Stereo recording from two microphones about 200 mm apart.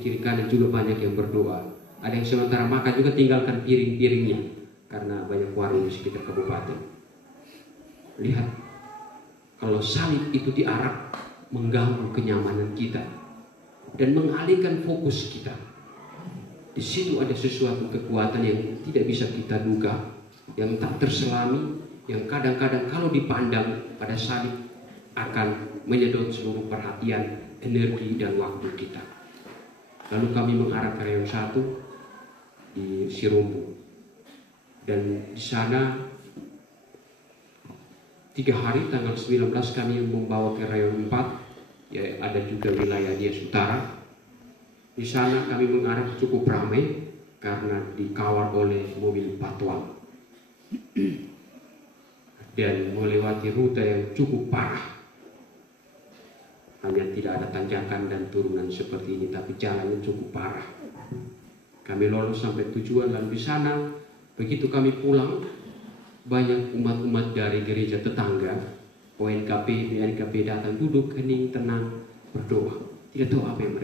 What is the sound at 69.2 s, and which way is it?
A man's voice, 65° right (ahead or behind).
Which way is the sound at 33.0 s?
65° right (ahead or behind).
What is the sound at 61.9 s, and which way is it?
A man's voice, 65° right (ahead or behind).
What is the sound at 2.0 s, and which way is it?
A man's voice, 65° right (ahead or behind).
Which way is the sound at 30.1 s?
65° right (ahead or behind).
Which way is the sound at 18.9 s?
65° right (ahead or behind).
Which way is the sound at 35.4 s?
65° right (ahead or behind).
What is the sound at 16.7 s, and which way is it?
A man's voice, 65° right (ahead or behind).